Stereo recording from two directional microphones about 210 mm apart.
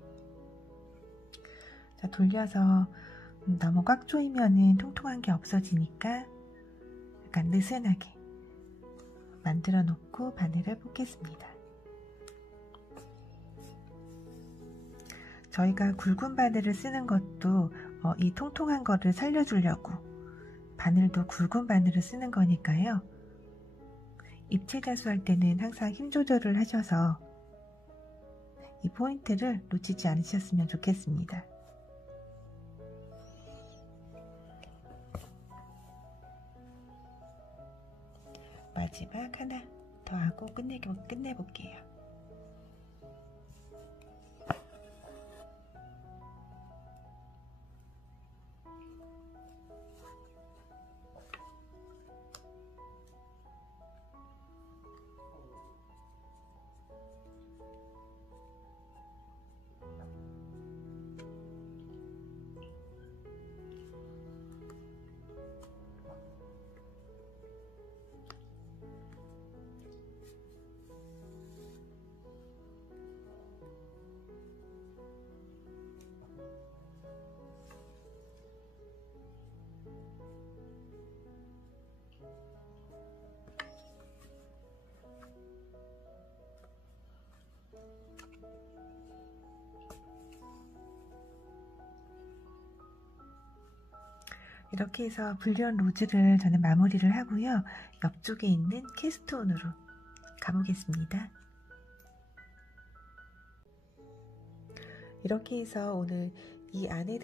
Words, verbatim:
자, 돌려서 너무 꽉 조이면은 통통한 게 없어지니까 약간 느슨하게 만들어 놓고 바늘을 뽑겠습니다. 저희가 굵은 바늘을 쓰는 것도 어, 이 통통한 거를 살려주려고 바늘도 굵은 바늘을 쓰는 거니까요. 입체 자수할 때는 항상 힘 조절을 하셔서 이 포인트를 놓치지 않으셨으면 좋겠습니다. 마지막 하나 더 하고 끝내, 끝내볼게요. 이렇게 해서 불리언 로즈를 저는 마무리를 하고요. 옆쪽에 있는 캐스트온으로 가보겠습니다. 이렇게 해서 오늘 이 안에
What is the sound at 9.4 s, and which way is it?
Speech, 15° left (ahead or behind).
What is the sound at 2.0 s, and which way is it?
Speech, 20° left (ahead or behind).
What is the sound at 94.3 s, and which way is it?
Speech, 10° left (ahead or behind).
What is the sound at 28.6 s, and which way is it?
Speech, 10° left (ahead or behind).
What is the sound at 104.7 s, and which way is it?
Speech, 15° left (ahead or behind).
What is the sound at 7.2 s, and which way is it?
Speech, 10° left (ahead or behind).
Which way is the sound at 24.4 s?
10° left (ahead or behind).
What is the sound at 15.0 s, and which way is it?
Speech, 15° left (ahead or behind).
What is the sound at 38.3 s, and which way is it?
Speech, 25° left (ahead or behind).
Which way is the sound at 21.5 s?
10° left (ahead or behind).